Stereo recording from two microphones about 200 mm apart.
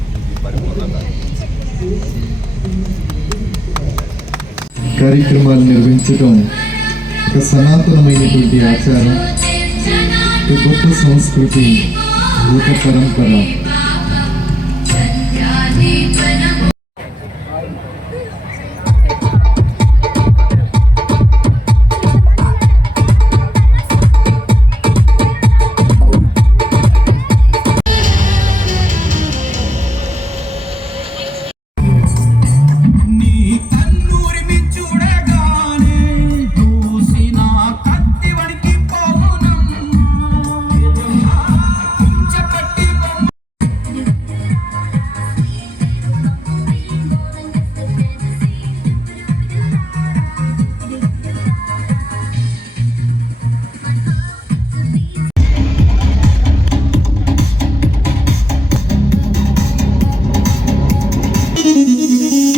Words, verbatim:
కార్యక్రమాలు నిర్వహించడం ఒక సనాతనమైనటువంటి ఆచారం, ఒక గొప్ప సంస్కృతి, ఒక పరంపర.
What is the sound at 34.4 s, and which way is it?
Music, 40° left (ahead or behind).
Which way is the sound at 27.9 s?
40° right (ahead or behind).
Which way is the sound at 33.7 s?
50° right (ahead or behind).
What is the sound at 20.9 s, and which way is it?
Music, 25° right (ahead or behind).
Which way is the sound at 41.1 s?
40° left (ahead or behind).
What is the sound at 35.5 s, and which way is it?
Music, 40° right (ahead or behind).